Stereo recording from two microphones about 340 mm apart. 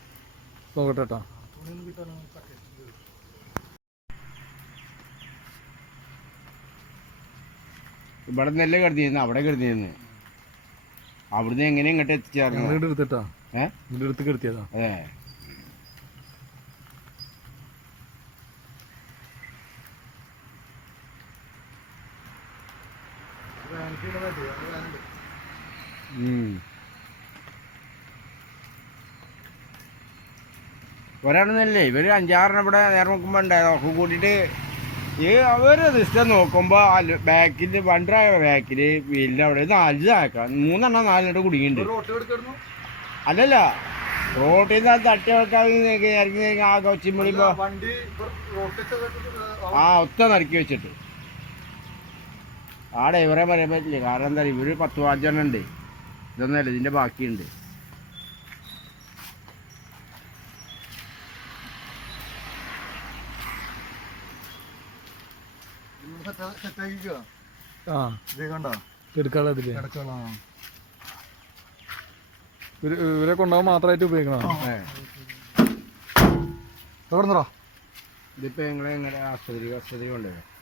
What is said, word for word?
നോക്കട്ടെ കേട്ടോ. ഇവിടെ നിന്നല്ലേ കിടന്നിരുന്നു, അവിടെ കിടന്നിരുന്നു. അവിടുന്ന് എങ്ങനെ ഇങ്ങോട്ട് എത്തിച്ചേർന്നു എടുത്തിട്ടാ ഏഹ് എടുത്ത് കിടത്തിയതാ. ഏ ഒരാണെന്നല്ലേ ഇവര് അഞ്ചാറെണ്ണം ഇവിടെ നേരെ നോക്കുമ്പോ ഉണ്ടായിരുന്നു. ഒക്കെ കൂട്ടിയിട്ട് ഈ അവര് ദിഷ്ടം നോക്കുമ്പോ ബാക്കിൽ വണ്ടറായ ബാക്കില് വീലിന്റെ അവിടെ നാല് ചാക്ക മൂന്നെണ്ണം നാലെണ്ണം കുടുങ്ങിയിട്ടുണ്ട്. അല്ലല്ല റോട്ടിൽ നിന്ന് തട്ടി വെക്കാൻ ആ കൊച്ചിമ്പളിപ്പോ ആ ഒത്ത നറുക്കി വെച്ചിട്ട് ആ ഡ്രൈവറെ പറയാൻ പറ്റില്ല. കാരണം എന്താ പറയുക, ഇവര് പത്ത് പതിനഞ്ചെണ്ണം ഉണ്ട്. ഇതൊന്നുമല്ല, ഇതിന്റെ ബാക്കിയുണ്ട്. ഇവരെ കൊണ്ടാവും മാത്രമായിട്ട് ഉപയോഗിക്കണം. ഇതിപ്പോ ഞങ്ങളെ എങ്ങനെ ആസ്പത്രി ആസ്പത്രി കൊണ്ടുപോയി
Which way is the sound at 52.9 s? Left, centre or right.
Left.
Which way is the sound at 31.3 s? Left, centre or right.
Left.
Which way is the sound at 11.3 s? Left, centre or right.
Left.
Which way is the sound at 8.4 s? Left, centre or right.
Left.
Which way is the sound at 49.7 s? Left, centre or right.
Left.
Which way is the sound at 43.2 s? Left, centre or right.
Left.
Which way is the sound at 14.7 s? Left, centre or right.
Left.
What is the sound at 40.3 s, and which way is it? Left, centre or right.
Speech, left.